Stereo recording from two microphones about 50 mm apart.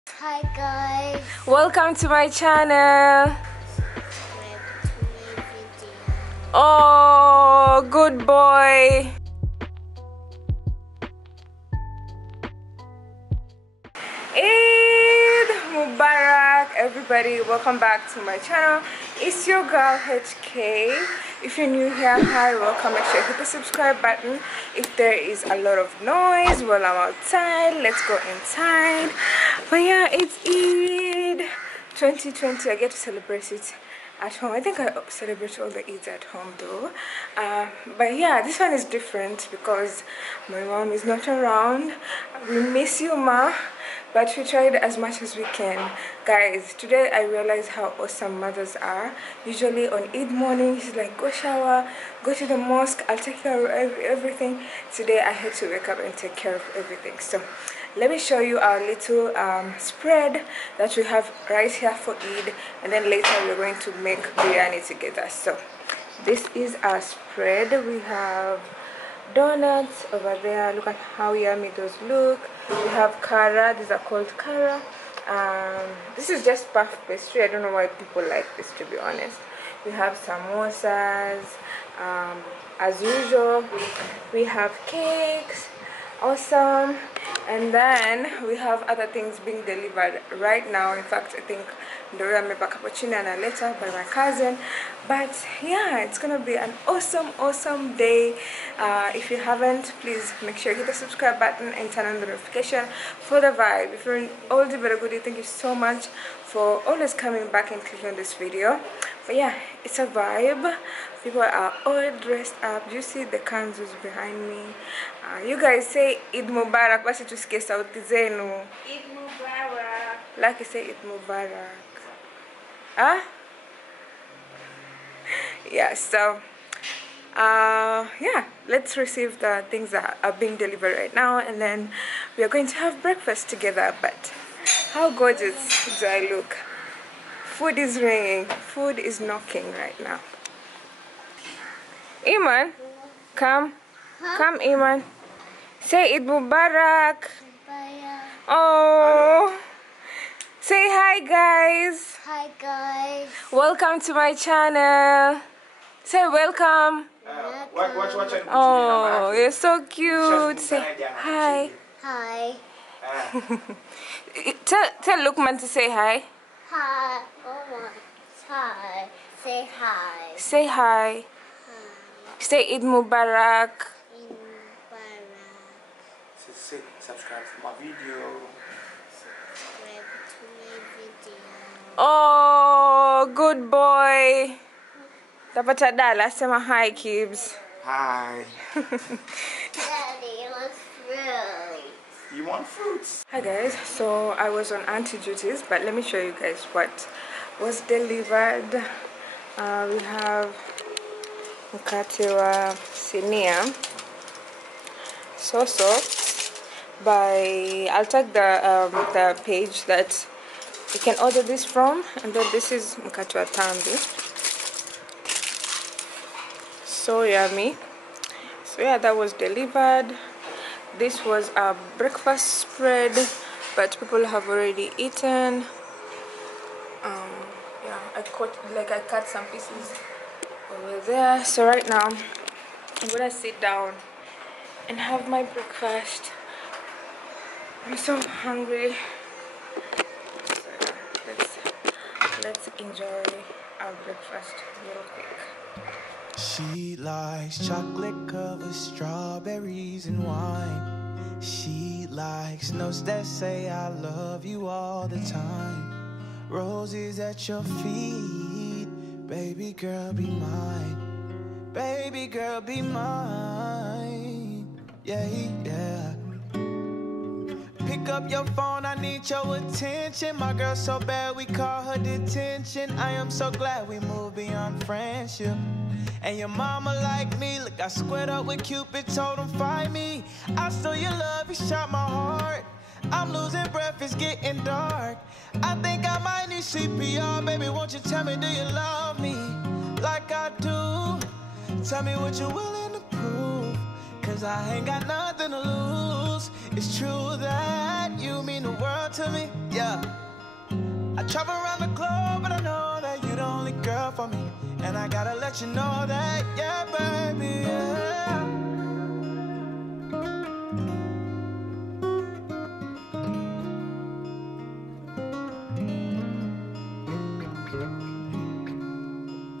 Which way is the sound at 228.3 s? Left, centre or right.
Centre.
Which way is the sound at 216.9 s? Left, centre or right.
Centre.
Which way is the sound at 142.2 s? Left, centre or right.
Centre.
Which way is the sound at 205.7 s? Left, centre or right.
Centre.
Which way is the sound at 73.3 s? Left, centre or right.
Right.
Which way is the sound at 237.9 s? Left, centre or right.
Centre.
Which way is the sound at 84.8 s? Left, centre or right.
Right.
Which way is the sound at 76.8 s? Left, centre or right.
Right.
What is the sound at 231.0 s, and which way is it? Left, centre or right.
Music, centre.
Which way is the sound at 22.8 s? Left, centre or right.
Centre.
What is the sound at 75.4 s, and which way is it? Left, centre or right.
Speech, centre.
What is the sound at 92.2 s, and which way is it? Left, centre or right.
A woman's voice, centre.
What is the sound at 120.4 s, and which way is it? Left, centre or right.
Speech, centre.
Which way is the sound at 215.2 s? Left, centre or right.
Centre.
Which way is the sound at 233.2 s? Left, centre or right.
Centre.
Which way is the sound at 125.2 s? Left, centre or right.
Centre.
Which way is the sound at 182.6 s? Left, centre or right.
Centre.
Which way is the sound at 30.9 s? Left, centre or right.
Centre.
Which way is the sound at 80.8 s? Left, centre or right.
Centre.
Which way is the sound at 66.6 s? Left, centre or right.
Centre.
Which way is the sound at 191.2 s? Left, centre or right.
Centre.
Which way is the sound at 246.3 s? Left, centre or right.
Centre.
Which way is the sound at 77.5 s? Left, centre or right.
Right.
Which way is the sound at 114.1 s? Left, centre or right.
Centre.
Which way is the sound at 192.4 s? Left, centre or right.
Centre.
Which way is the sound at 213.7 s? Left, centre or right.
Left.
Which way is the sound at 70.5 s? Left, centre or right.
Right.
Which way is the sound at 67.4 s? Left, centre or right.
Centre.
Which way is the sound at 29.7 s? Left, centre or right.
Centre.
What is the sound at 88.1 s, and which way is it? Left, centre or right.
A woman's voice, centre.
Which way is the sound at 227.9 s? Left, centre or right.
Centre.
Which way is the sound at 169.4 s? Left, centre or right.
Left.